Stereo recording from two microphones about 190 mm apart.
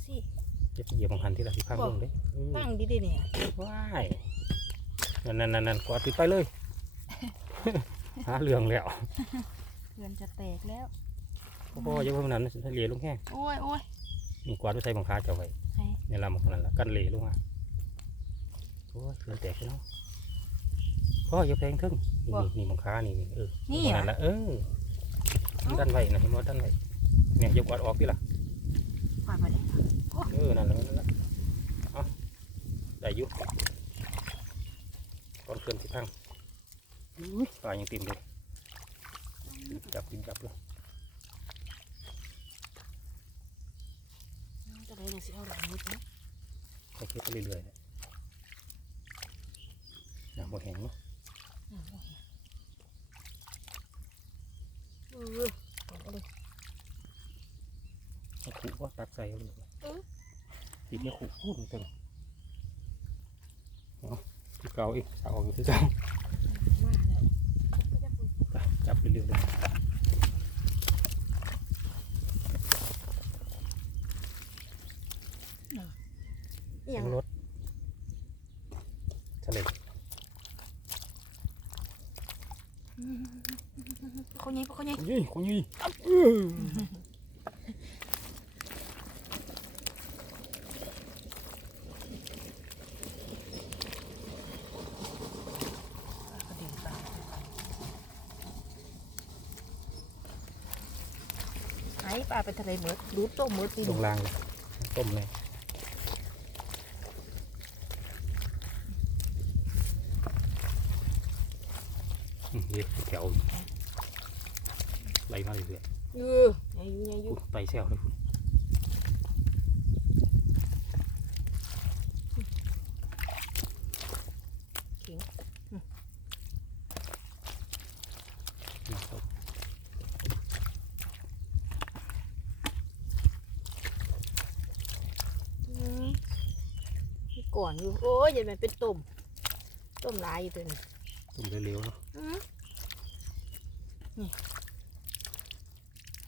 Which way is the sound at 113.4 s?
35° left (ahead or behind).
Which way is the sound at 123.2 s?
40° left (ahead or behind).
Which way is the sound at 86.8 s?
15° left (ahead or behind).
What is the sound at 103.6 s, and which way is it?
Speech, 15° left (ahead or behind).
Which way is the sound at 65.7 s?
10° right (ahead or behind).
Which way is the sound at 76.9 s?
15° left (ahead or behind).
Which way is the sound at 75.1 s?
25° left (ahead or behind).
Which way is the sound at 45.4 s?
10° right (ahead or behind).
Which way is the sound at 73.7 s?
10° left (ahead or behind).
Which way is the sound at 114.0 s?
20° left (ahead or behind).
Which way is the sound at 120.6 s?
20° left (ahead or behind).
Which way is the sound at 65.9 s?
10° left (ahead or behind).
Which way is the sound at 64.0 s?
5° right (ahead or behind).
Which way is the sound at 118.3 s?
25° left (ahead or behind).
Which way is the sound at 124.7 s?
5° left (ahead or behind).